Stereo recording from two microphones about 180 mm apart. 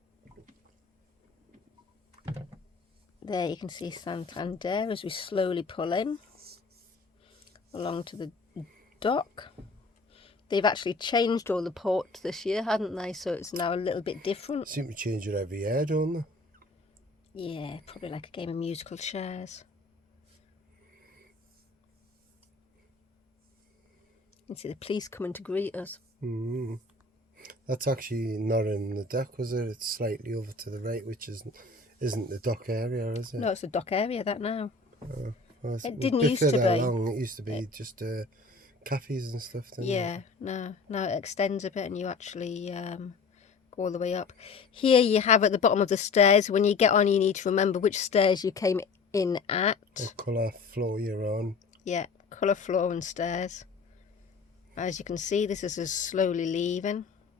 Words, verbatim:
There you can see Santander as we slowly pull in along to the dock. They've actually changed all the ports this year, hadn't they? So it's now a little bit different. Seem to change it every year, don't they? Yeah, probably like a game of musical chairs. You can see the police coming to greet us. Mm. That's actually not in the deck, was it? It's slightly over to the right, which isn't isn't the dock area, is it? No, it's the dock area, that now. Oh, well, it didn't used to be. Along, it used to be it, just uh, cafes and stuff, didn't yeah, it? no, no, it extends a bit and you actually um, go all the way up. Here you have at the bottom of the stairs, when you get on you need to remember which stairs you came in at. What colour floor you're on. Yeah, colour floor and stairs. As you can see, this is us slowly leaving.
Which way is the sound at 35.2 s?
50° right (ahead or behind).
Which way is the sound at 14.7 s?
50° right (ahead or behind).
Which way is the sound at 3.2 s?
25° left (ahead or behind).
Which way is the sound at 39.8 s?
40° left (ahead or behind).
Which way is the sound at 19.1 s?
40° left (ahead or behind).